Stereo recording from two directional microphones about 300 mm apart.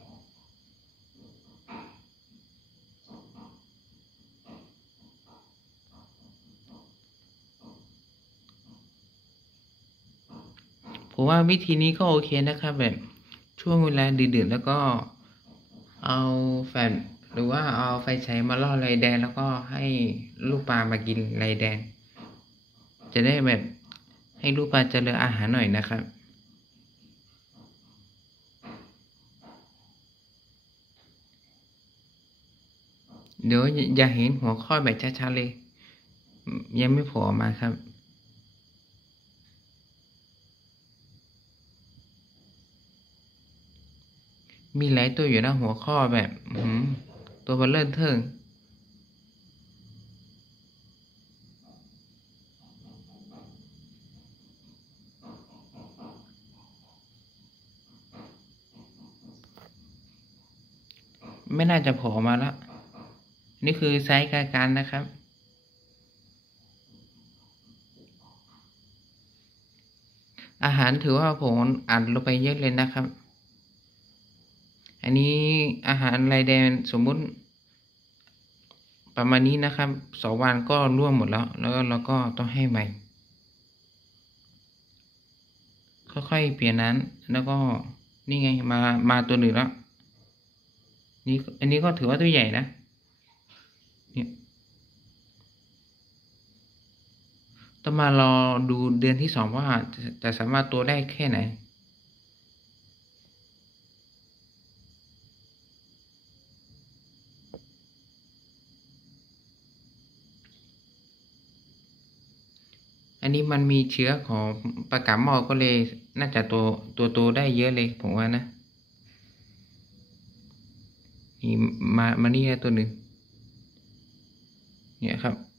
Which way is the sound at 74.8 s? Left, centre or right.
Centre.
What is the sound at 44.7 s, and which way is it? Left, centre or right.
Speech, centre.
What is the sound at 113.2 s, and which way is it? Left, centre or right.
Speech, centre.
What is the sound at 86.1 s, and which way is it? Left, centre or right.
Speech, centre.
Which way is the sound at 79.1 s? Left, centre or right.
Centre.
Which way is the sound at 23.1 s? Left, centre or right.
Centre.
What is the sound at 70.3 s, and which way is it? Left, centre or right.
Speech, centre.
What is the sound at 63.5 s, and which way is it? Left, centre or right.
Speech, centre.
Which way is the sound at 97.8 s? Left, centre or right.
Centre.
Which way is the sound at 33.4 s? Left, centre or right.
Centre.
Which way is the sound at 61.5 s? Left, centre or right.
Centre.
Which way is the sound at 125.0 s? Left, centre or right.
Centre.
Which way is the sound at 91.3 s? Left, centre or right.
Centre.